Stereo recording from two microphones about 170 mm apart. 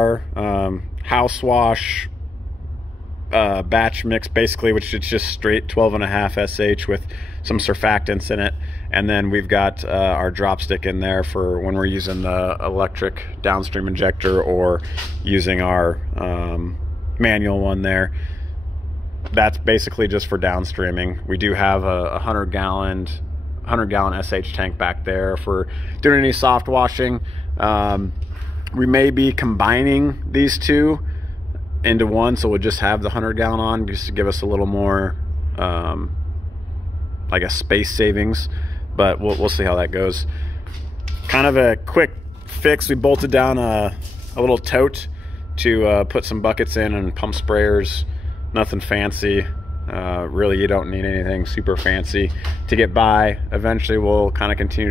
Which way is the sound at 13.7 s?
35° right (ahead or behind).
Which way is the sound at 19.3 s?
20° right (ahead or behind).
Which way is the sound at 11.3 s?
15° left (ahead or behind).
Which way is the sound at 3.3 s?
5° right (ahead or behind).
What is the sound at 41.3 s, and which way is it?
Speech, centre (ahead or behind).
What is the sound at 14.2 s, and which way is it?
Speech, 20° right (ahead or behind).